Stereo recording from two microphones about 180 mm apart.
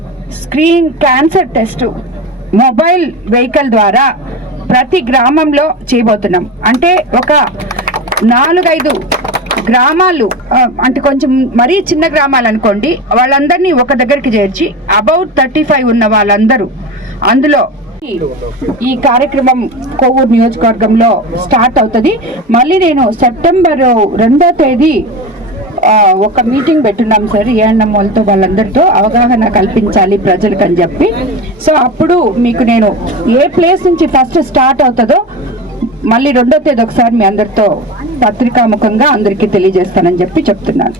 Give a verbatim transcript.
Screen cancer test mobile vehicle ద్వారా ప్రతి గ్రామంలో చేయబోతున్నాం. అంటే ఒక నాలుగైదు గ్రామాలు, అంటే కొంచెం మరీ చిన్న గ్రామాలు అనుకోండి, వాళ్ళందరినీ ఒక దగ్గరికి చేర్చి అబౌట్ థర్టీ ఫైవ్ ఉన్న వాళ్ళందరూ అందులో ఈ కార్యక్రమం కోవూరు నియోజకవర్గంలో స్టార్ట్ అవుతుంది. మళ్ళీ నేను సెప్టెంబర్ రెండో తేదీ ఒక మీటింగ్ పెట్టున్నాం సార్ ఏఎన్ఎంఓలతో, వాళ్ళందరితో అవగాహన కల్పించాలి ప్రజలకు అని చెప్పి. సో అప్పుడు మీకు నేను ఏ ప్లేస్ నుంచి ఫస్ట్ స్టార్ట్ అవుతుందో మళ్ళీ రెండో తేదీ ఒకసారి మీ అందరితో పత్రికాముఖంగా అందరికీ తెలియజేస్తానని చెప్పి చెప్తున్నాను.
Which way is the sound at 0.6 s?
45° right (ahead or behind).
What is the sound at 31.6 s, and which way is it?
A man's voice, 40° right (ahead or behind).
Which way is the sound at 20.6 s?
45° right (ahead or behind).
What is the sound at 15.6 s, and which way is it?
Speech, 45° right (ahead or behind).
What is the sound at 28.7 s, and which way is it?
A man's voice, 50° right (ahead or behind).